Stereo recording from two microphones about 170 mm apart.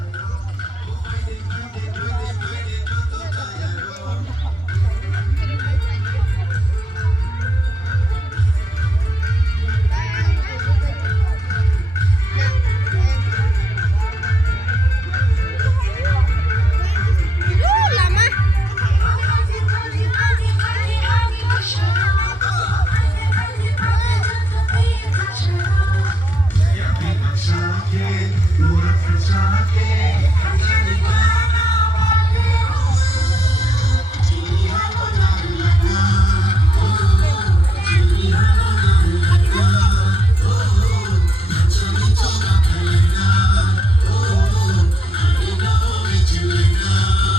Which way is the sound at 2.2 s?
25° left (ahead or behind).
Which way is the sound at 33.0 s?
35° left (ahead or behind).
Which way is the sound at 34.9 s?
25° left (ahead or behind).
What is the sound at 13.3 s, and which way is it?
Music, 20° left (ahead or behind).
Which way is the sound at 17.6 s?
65° right (ahead or behind).